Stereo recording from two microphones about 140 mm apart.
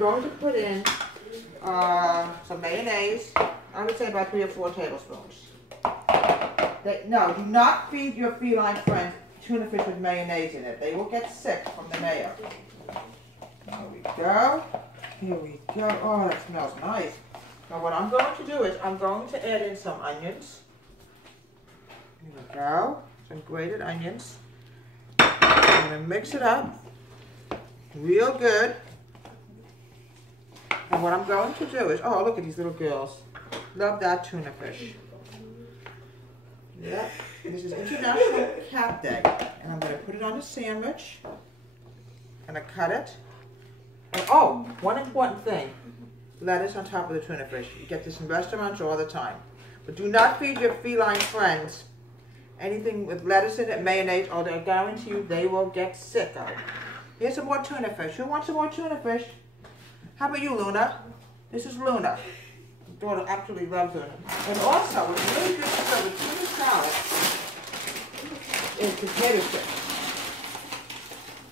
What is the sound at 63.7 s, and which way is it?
A man's voice, 20° right (ahead or behind).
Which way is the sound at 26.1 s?
Centre (ahead or behind).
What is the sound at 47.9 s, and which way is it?
Speech, 10° right (ahead or behind).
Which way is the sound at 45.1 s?
5° right (ahead or behind).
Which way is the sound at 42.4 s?
5° left (ahead or behind).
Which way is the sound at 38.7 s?
65° right (ahead or behind).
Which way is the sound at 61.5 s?
15° right (ahead or behind).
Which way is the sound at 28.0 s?
5° right (ahead or behind).